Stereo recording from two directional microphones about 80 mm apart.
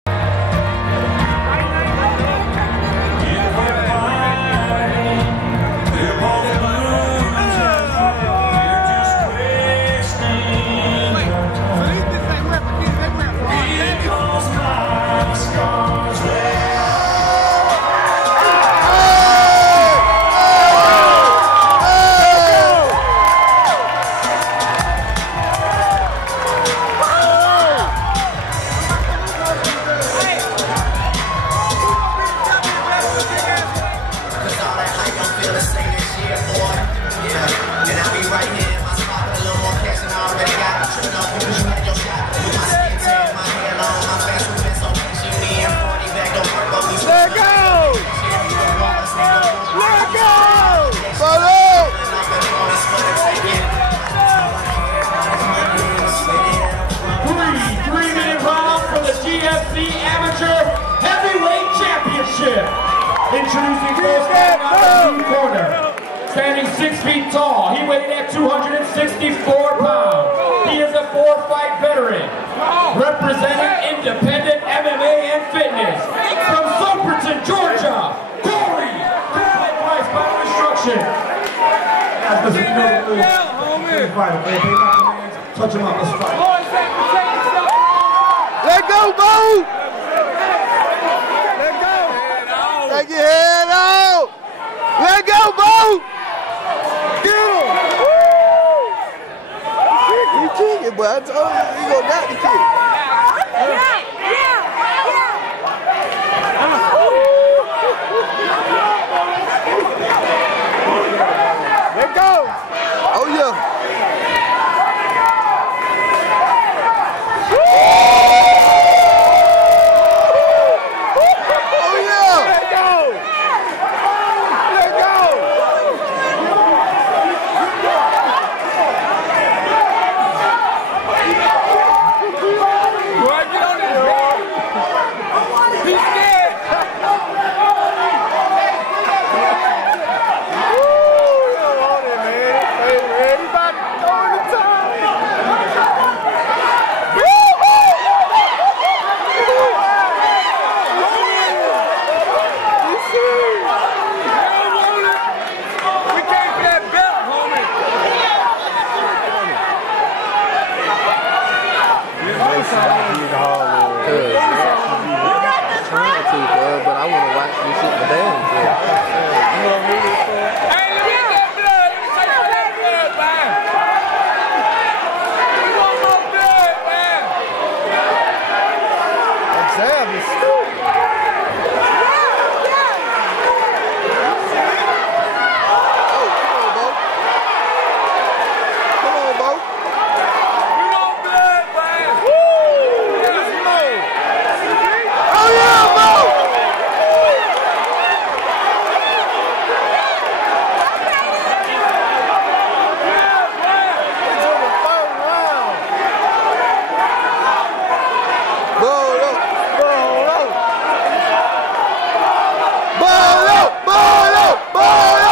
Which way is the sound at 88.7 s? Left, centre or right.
Right.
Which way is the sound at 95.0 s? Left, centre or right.
Right.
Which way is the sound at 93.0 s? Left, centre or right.
Right.